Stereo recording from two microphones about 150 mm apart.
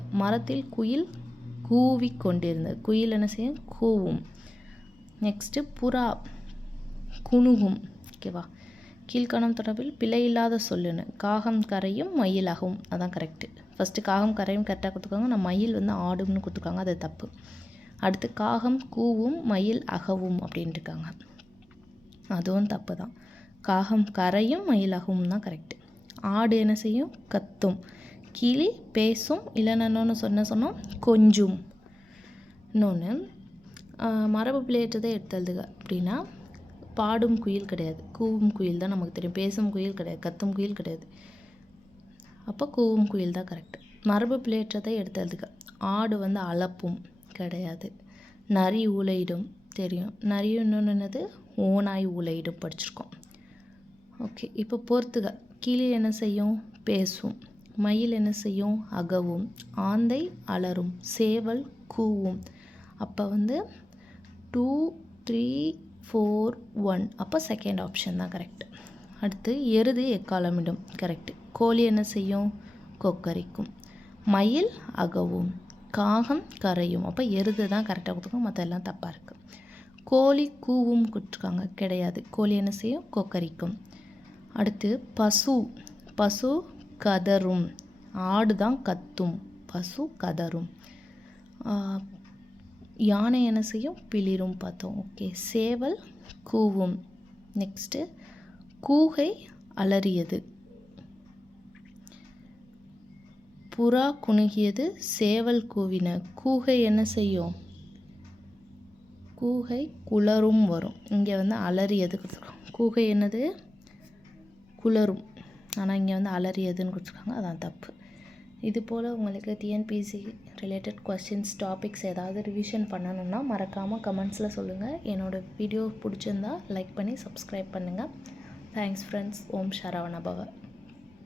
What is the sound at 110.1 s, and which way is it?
Speech, 15° right (ahead or behind).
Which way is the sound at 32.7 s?
5° right (ahead or behind).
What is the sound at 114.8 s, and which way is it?
Speech, centre (ahead or behind).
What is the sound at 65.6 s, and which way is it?
A woman's voice, 5° right (ahead or behind).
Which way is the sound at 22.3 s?
10° right (ahead or behind).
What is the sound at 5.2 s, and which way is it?
Speech, 10° right (ahead or behind).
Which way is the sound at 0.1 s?
10° right (ahead or behind).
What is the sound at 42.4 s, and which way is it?
A woman's voice, 5° right (ahead or behind).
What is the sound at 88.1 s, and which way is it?
A woman's voice, 5° right (ahead or behind).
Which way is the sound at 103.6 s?
5° right (ahead or behind).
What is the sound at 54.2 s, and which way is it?
Speech, 10° right (ahead or behind).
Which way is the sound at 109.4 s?
35° right (ahead or behind).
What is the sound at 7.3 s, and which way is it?
A woman's voice, 5° right (ahead or behind).